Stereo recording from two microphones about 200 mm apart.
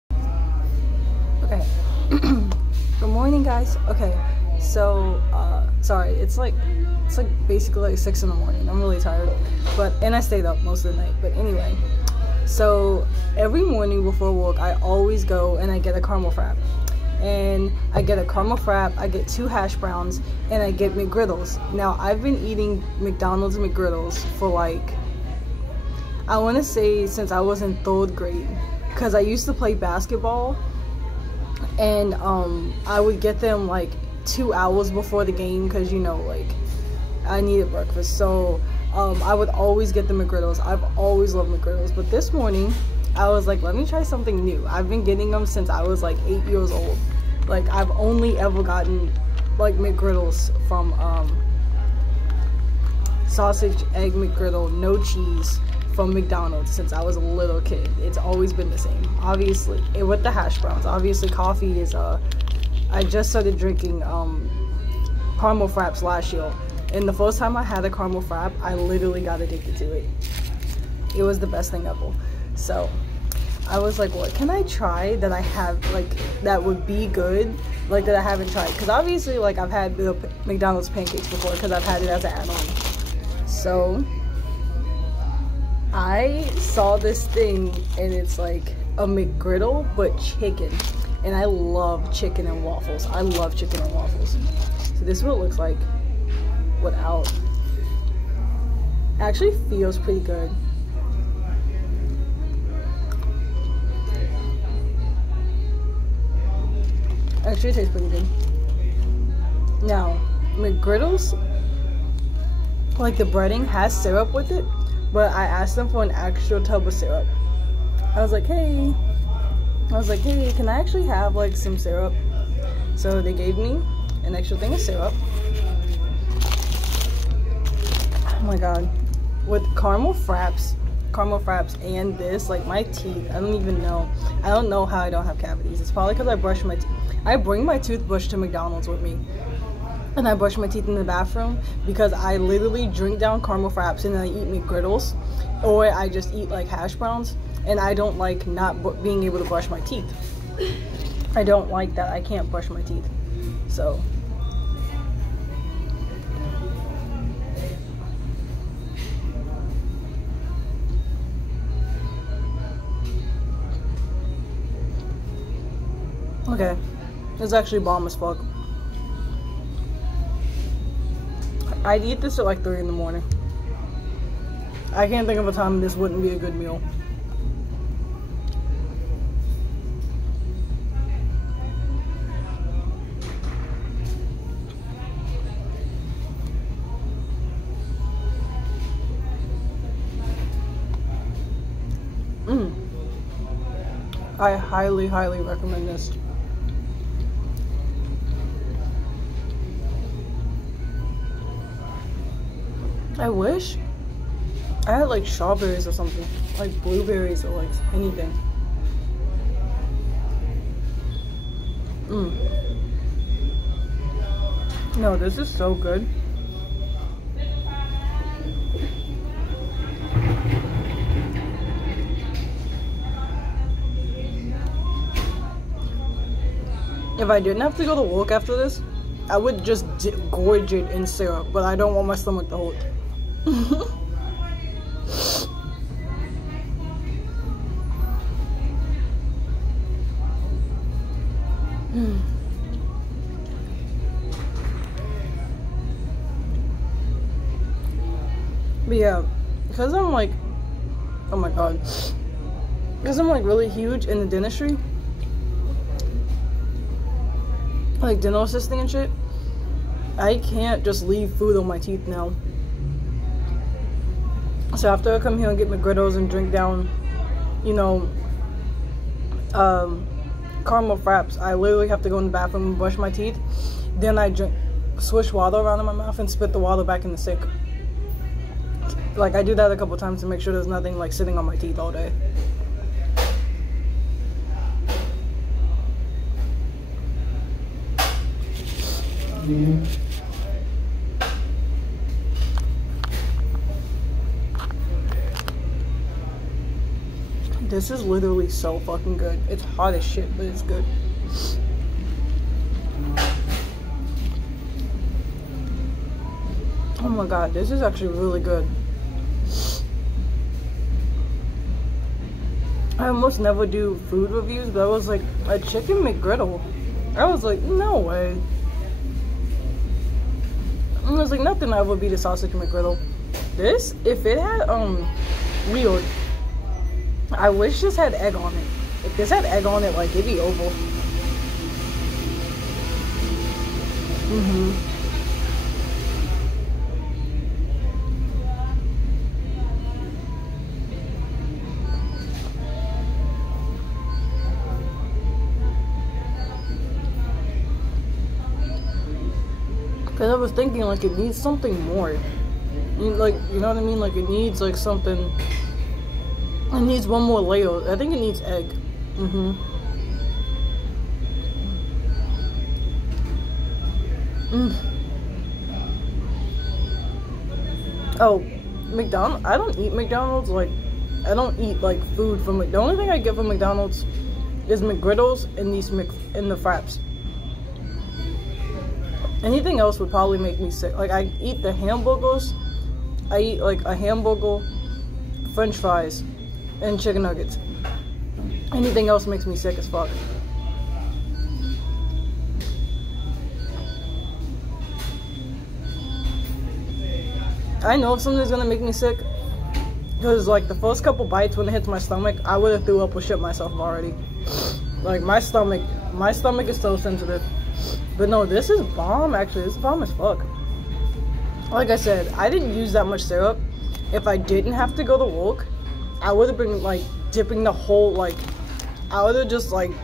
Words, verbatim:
Okay. Good morning, guys. Okay, so uh sorry, it's like it's like basically like six in the morning. I'm really tired, but and I stayed up most of the night. But anyway, so every morning before work, I always go and I get a caramel frap. And I get a caramel frap, I get two hash browns, and I get McGriddles. Now, I've been eating McDonald's McGriddles for like, I want to say since I was in third grade, because I used to play basketball, and um, I would get them like two hours before the game, because you know, like, I needed breakfast. So um, I would always get the McGriddles. I've always loved McGriddles, but this morning, I was like, let me try something new. I've been getting them since I was like eight years old. Like, I've only ever gotten like McGriddles from um, sausage, egg McGriddle, no cheese from McDonald's since I was a little kid. It's always been the same. Obviously, and with the hash browns, obviously coffee is, uh, I just started drinking um, caramel fraps last year. And the first time I had a caramel frap, I literally got addicted to it. It was the best thing ever. So I was like, what can I try that I have, like, that would be good, like, that I haven't tried? Because obviously, like, I've had the McDonald's pancakes before because I've had it as an add-on. So I saw this thing, and it's like a McGriddle but chicken, and I love chicken and waffles. I love chicken and waffles. So this is what it looks like without. Actually feels pretty good. Actually, it tastes pretty good. Now, McGriddles, like the breading has syrup with it, but I asked them for an extra tub of syrup. I was like, hey, I was like, hey, can I actually have like some syrup? So they gave me an extra thing of syrup. Oh my god. With caramel fraps, caramel fraps and this, like my teeth, I don't even know. I don't know how I don't have cavities. It's probably because I brush my teeth. I bring my toothbrush to McDonald's with me, and I brush my teeth in the bathroom because I literally drink down caramel fraps and then I eat McGriddles, or I just eat like hash browns, and I don't like not being able to brush my teeth. I don't like that I can't brush my teeth. So okay, it's actually bomb as fuck. I'd eat this at like three in the morning. I can't think of a time this wouldn't be a good meal. Mm. I highly, highly recommend this. I wish I had like strawberries or something, like blueberries or like anything. Mm. No, this is so good. If I didn't have to go to work after this, I would just gorge it in syrup, but I don't want my stomach to hurt. But yeah, because I'm like, oh my god, because I'm like really huge in the dentistry, like dental assisting and shit, I can't just leave food on my teeth now. So after I come here and get McGriddles and drink down, you know, um, caramel fraps, I literally have to go in the bathroom and brush my teeth. Then I drink, swish water around in my mouth and spit the water back in the sink. Like, I do that a couple times to make sure there's nothing, like, sitting on my teeth all day. Mm-hmm. This is literally so fucking good. It's hot as shit, but it's good. Oh my god, this is actually really good. I almost never do food reviews, but I was like, a chicken McGriddle. I was like, no way. I was like, nothing I would beat a sausage McGriddle. This, if it had, um, weird. I wish this had egg on it. If this had egg on it, like, it'd be over. Mm-hmm. Because I was thinking, like, it needs something more. You, like, you know what I mean? Like, it needs, like, something... It needs one more layer. I think it needs egg. Mm-hmm. Mm. Oh, McDonald's. I don't eat McDonald's. Like, I don't eat, like, food from McDonald's. The only thing I get from McDonald's is McGriddles and these Mc... and the fraps. Anything else would probably make me sick. Like, I eat the hamburgers. I eat, like, a hamburger, french fries, and chicken nuggets. Anything else makes me sick as fuck. I know if something's gonna make me sick, because, like, the first couple bites when it hits my stomach, I would have threw up or shit myself already. Like, my stomach, my stomach is so sensitive. But no, this is bomb, actually. This is bomb as fuck. Like I said, I didn't use that much syrup. If I didn't have to go to work, I would have been, like, dipping the whole, like, I would have just, like,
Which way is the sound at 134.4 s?
5° right (ahead or behind).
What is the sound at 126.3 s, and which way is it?
Crunch, 25° left (ahead or behind).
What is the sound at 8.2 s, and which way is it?
Speech, 5° left (ahead or behind).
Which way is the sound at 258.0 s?
Centre (ahead or behind).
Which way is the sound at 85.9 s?
Centre (ahead or behind).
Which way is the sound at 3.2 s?
Centre (ahead or behind).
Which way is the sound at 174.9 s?
10° left (ahead or behind).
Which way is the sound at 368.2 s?
10° left (ahead or behind).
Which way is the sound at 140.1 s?
Centre (ahead or behind).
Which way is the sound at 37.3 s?
Centre (ahead or behind).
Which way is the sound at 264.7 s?
5° left (ahead or behind).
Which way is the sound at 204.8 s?
Centre (ahead or behind).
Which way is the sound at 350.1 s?
Centre (ahead or behind).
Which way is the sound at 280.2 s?
Centre (ahead or behind).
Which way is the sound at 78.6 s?
15° left (ahead or behind).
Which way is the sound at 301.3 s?
Centre (ahead or behind).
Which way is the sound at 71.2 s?
5° right (ahead or behind).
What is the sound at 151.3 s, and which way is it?
A woman's voice, 5° left (ahead or behind).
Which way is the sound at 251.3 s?
Centre (ahead or behind).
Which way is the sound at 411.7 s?
Centre (ahead or behind).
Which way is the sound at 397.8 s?
Centre (ahead or behind).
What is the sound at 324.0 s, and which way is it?
Speech, 5° left (ahead or behind).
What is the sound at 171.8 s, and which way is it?
A woman's voice, centre (ahead or behind).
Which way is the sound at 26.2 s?
Centre (ahead or behind).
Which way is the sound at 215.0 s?
10° left (ahead or behind).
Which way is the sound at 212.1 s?
Centre (ahead or behind).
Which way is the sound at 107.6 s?
Centre (ahead or behind).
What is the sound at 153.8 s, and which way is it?
A woman's voice, 5° left (ahead or behind).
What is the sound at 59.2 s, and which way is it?
A woman's voice, centre (ahead or behind).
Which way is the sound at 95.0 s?
Centre (ahead or behind).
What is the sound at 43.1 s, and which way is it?
A woman's voice, centre (ahead or behind).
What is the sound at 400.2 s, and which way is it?
Speech, 5° left (ahead or behind).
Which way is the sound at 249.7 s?
Centre (ahead or behind).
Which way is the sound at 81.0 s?
15° left (ahead or behind).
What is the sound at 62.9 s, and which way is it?
A woman's voice, 5° right (ahead or behind).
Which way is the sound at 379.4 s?
5° left (ahead or behind).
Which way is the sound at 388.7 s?
5° left (ahead or behind).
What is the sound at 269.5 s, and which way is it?
Speech, 5° left (ahead or behind).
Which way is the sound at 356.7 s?
Centre (ahead or behind).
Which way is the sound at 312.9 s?
10° left (ahead or behind).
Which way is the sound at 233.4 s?
Centre (ahead or behind).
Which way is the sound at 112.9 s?
Centre (ahead or behind).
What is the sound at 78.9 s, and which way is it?
Speech, centre (ahead or behind).